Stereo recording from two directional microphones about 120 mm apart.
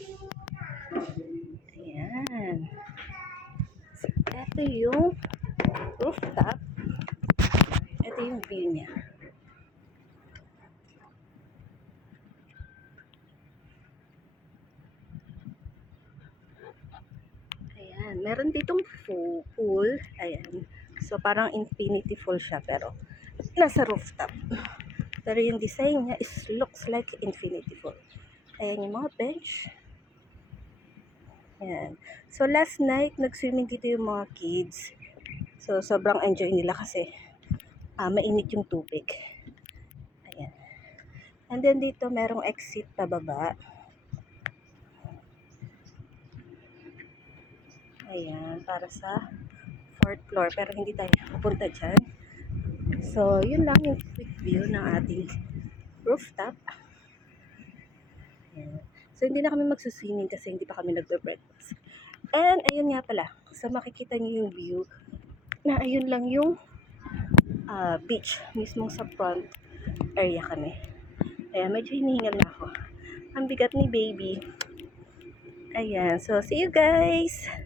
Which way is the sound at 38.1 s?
30° right (ahead or behind).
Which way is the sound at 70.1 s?
25° left (ahead or behind).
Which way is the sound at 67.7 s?
15° left (ahead or behind).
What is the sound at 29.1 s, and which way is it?
Speech, 25° right (ahead or behind).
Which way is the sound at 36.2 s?
25° right (ahead or behind).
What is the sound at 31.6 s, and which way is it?
Speech, 15° right (ahead or behind).